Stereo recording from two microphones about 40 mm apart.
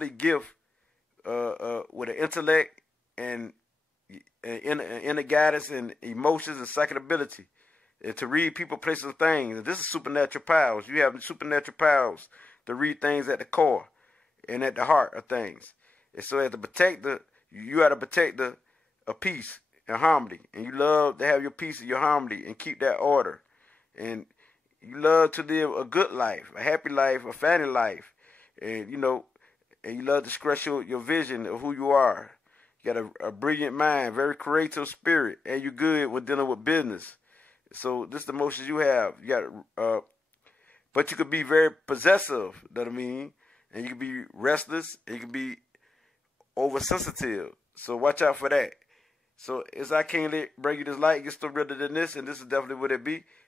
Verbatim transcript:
gift uh, uh, with an intellect and inner, inner guidance and emotions and psychic ability and to read people, places, and things. And this is supernatural powers. You have supernatural powers to read things at the core and at the heart of things. And so as a protector, you are the protector of peace and harmony. And you love to have your peace and your harmony and keep that order. And you love to live a good life, a happy life, a family life. And, you know, and you love to express your, your vision of who you are. You got a, a brilliant mind, very creative spirit, and you're good with dealing with business. So this is the emotions you have. You got, uh, but you could be very possessive, you know what I mean? And you can be restless, and you can be oversensitive. So watch out for that. So as I can't let, bring you this light, get still rather than this, and this is definitely what it be.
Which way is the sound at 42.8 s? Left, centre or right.
Left.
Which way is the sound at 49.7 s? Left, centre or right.
Left.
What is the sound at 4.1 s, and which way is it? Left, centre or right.
Speech, left.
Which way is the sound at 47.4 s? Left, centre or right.
Left.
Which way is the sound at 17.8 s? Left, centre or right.
Left.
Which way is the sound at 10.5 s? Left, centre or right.
Left.